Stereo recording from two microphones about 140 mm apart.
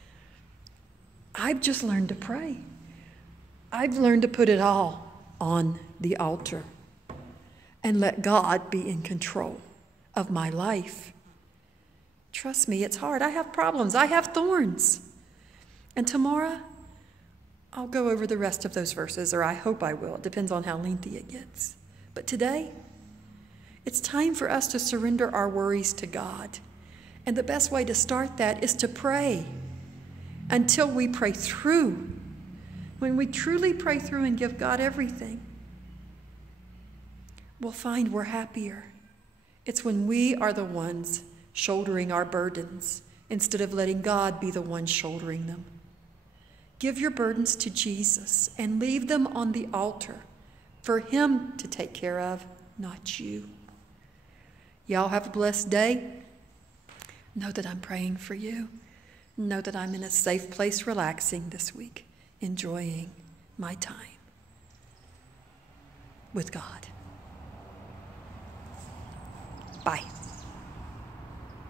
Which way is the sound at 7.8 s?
25° left (ahead or behind).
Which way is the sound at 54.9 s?
5° left (ahead or behind).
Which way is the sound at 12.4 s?
Centre (ahead or behind).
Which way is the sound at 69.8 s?
5° left (ahead or behind).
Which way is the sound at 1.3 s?
10° left (ahead or behind).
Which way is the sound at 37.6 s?
5° right (ahead or behind).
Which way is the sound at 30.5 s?
5° right (ahead or behind).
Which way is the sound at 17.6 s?
Centre (ahead or behind).